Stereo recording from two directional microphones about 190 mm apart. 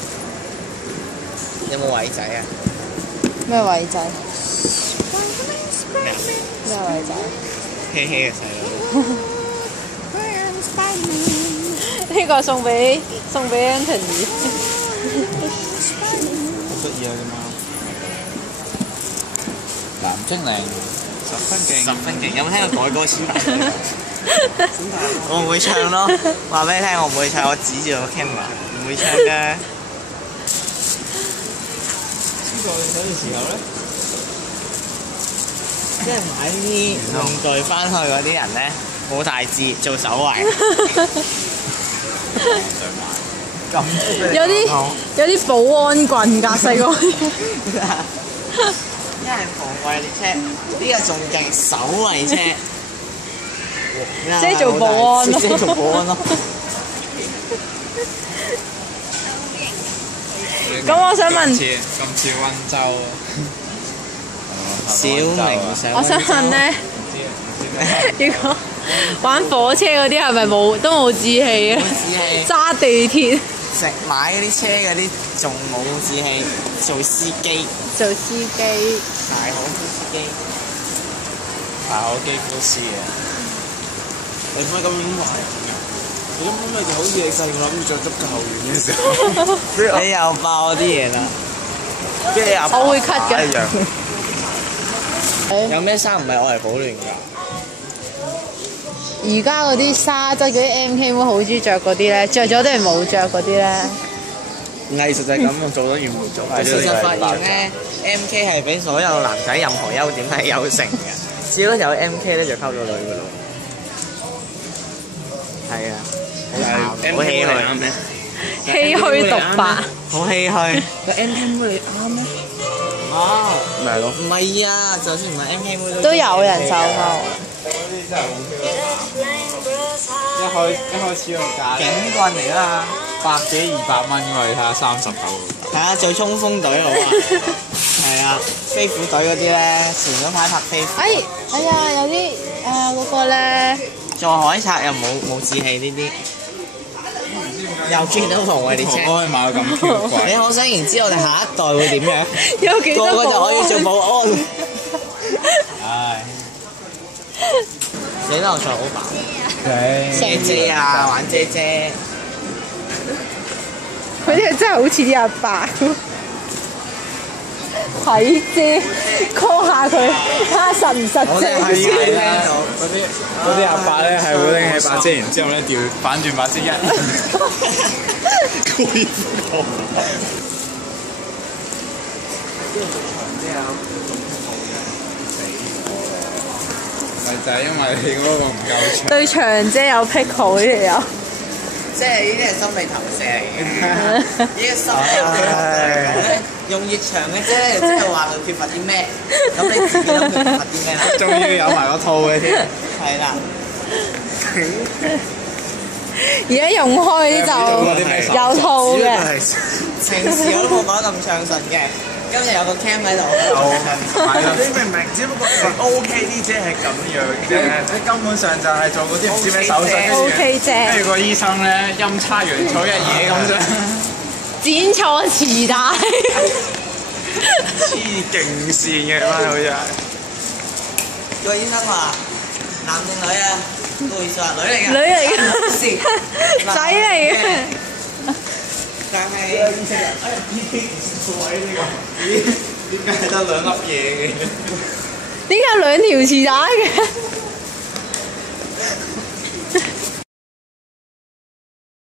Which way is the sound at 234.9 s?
10° right (ahead or behind).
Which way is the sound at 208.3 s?
15° left (ahead or behind).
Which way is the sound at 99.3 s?
20° right (ahead or behind).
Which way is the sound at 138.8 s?
30° left (ahead or behind).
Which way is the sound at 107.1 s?
45° right (ahead or behind).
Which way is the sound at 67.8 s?
10° right (ahead or behind).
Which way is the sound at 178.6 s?
50° right (ahead or behind).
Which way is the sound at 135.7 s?
35° left (ahead or behind).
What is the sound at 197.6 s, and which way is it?
A woman's voice, 20° left (ahead or behind).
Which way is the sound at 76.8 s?
35° left (ahead or behind).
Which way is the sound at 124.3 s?
35° left (ahead or behind).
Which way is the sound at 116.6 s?
60° right (ahead or behind).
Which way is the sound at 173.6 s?
40° left (ahead or behind).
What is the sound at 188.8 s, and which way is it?
Speech, 20° left (ahead or behind).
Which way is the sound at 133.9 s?
25° left (ahead or behind).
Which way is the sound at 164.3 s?
10° right (ahead or behind).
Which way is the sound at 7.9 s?
45° right (ahead or behind).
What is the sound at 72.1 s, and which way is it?
Speech, 20° left (ahead or behind).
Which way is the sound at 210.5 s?
40° left (ahead or behind).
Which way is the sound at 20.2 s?
25° left (ahead or behind).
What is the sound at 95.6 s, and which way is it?
Speech, 55° right (ahead or behind).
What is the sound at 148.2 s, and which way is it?
Speech, 45° left (ahead or behind).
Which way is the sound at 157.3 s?
10° left (ahead or behind).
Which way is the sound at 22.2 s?
50° right (ahead or behind).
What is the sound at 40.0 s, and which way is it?
Speech, 40° right (ahead or behind).